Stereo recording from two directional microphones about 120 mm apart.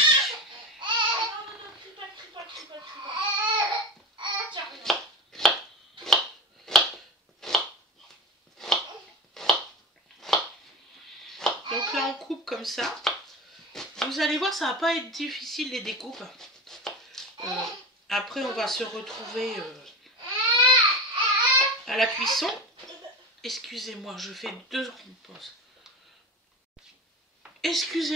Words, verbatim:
Donc là on coupe comme ça. Vous allez voir, ça va pas être difficile les découpes. Euh, après on va se retrouver euh, à la cuisson. Excusez-moi, je fais deux secondes de pause. Excusez-moi.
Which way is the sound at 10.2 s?
5° left (ahead or behind).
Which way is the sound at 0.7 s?
40° right (ahead or behind).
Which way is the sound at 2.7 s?
35° right (ahead or behind).